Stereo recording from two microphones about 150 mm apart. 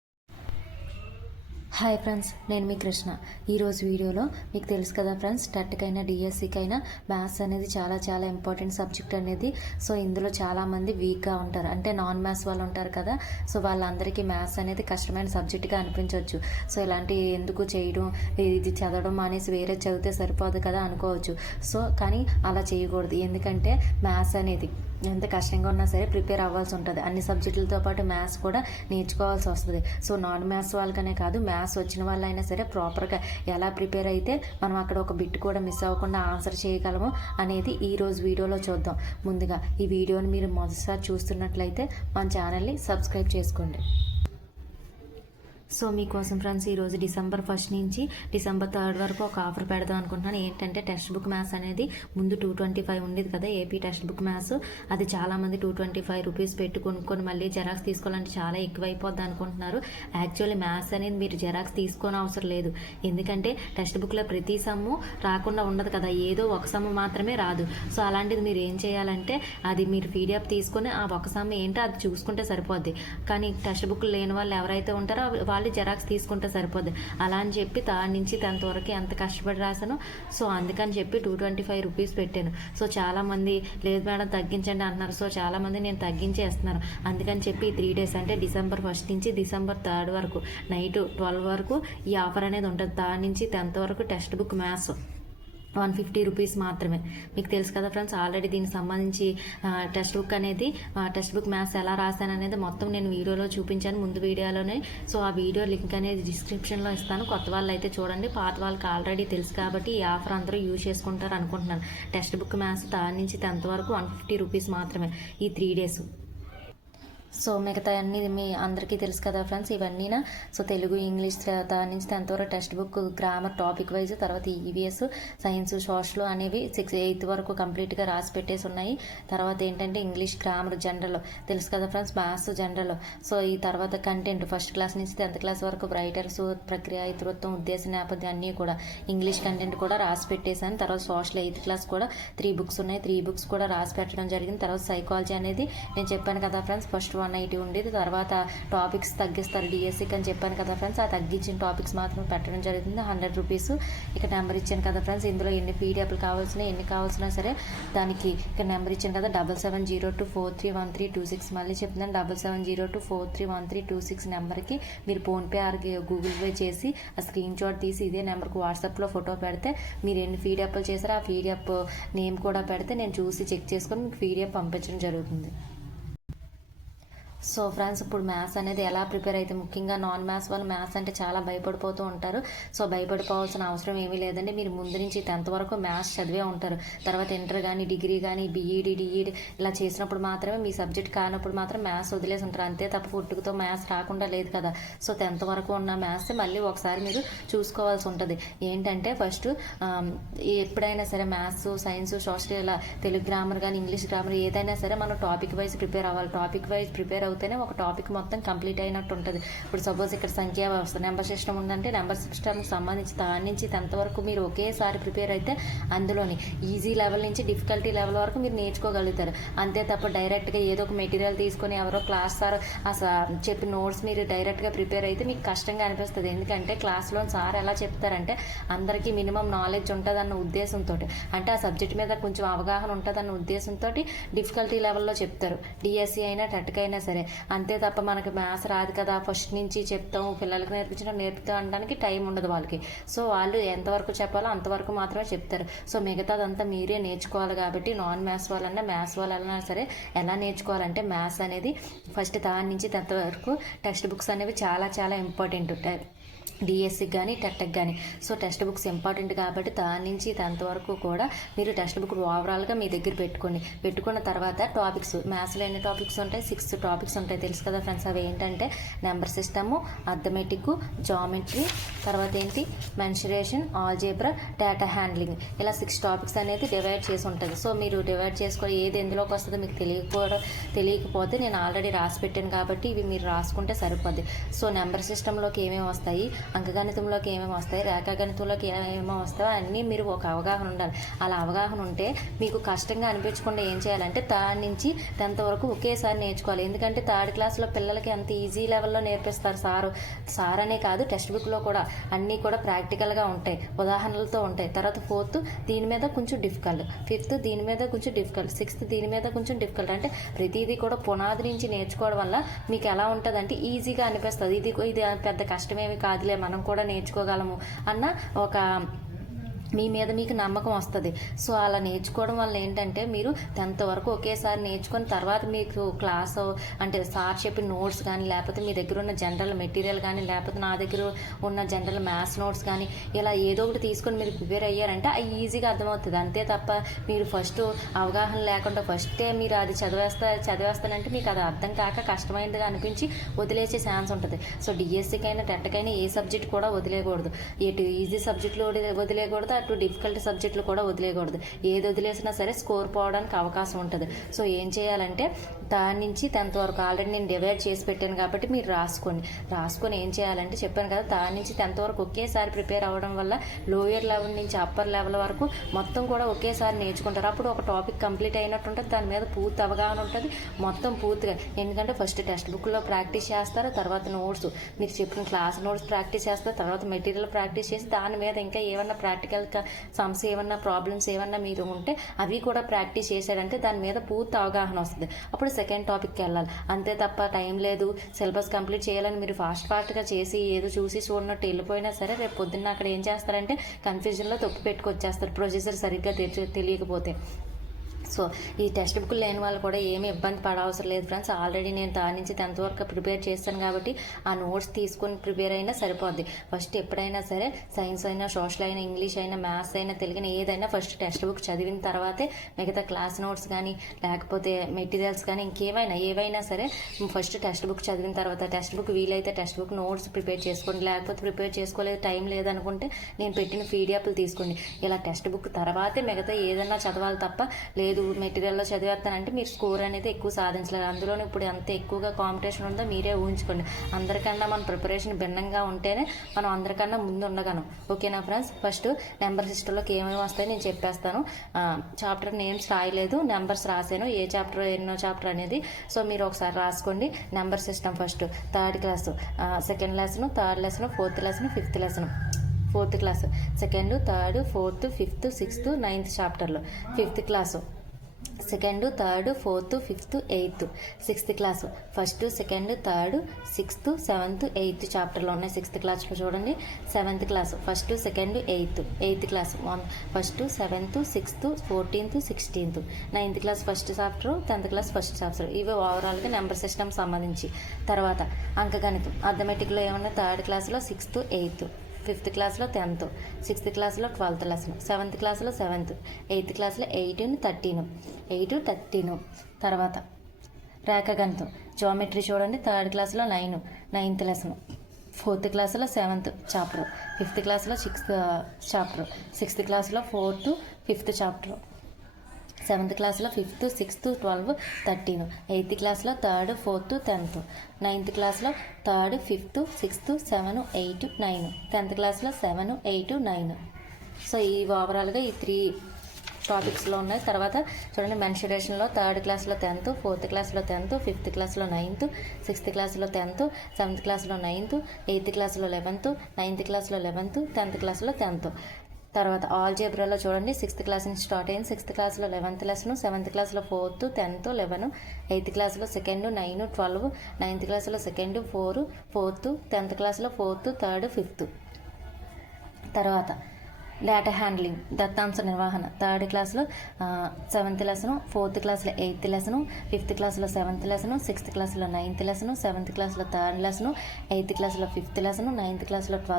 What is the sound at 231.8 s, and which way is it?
A woman's voice, 20° right (ahead or behind).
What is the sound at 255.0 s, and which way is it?
A woman's voice, 20° right (ahead or behind).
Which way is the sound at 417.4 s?
20° right (ahead or behind).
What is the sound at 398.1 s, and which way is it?
A woman's voice, 20° right (ahead or behind).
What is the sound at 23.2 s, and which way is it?
A woman's voice, 20° right (ahead or behind).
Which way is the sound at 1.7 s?
30° right (ahead or behind).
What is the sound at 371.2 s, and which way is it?
A woman's voice, 20° right (ahead or behind).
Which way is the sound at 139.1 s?
30° right (ahead or behind).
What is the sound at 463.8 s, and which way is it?
A woman's voice, 25° right (ahead or behind).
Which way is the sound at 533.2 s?
20° right (ahead or behind).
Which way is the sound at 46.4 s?
15° right (ahead or behind).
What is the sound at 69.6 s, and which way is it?
Speech, 10° right (ahead or behind).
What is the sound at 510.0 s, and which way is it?
A woman's voice, 30° right (ahead or behind).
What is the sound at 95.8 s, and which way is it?
A woman's voice, 10° right (ahead or behind).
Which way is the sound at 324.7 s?
20° right (ahead or behind).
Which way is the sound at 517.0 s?
25° right (ahead or behind).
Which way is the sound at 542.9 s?
25° right (ahead or behind).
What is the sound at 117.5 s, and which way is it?
A woman's voice, 25° right (ahead or behind).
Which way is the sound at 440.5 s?
20° right (ahead or behind).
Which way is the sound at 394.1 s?
20° right (ahead or behind).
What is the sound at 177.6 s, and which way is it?
A woman's voice, 25° right (ahead or behind).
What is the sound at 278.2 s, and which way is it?
A woman's voice, 25° right (ahead or behind).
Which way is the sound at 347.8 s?
20° right (ahead or behind).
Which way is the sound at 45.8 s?
15° right (ahead or behind).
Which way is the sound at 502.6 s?
25° right (ahead or behind).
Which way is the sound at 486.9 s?
25° right (ahead or behind).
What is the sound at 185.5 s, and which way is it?
A woman's voice, 25° right (ahead or behind).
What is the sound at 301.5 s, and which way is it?
A woman's voice, 20° right (ahead or behind).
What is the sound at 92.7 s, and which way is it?
A woman's voice, 15° right (ahead or behind).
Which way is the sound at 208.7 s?
25° right (ahead or behind).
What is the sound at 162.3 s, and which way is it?
A woman's voice, 20° right (ahead or behind).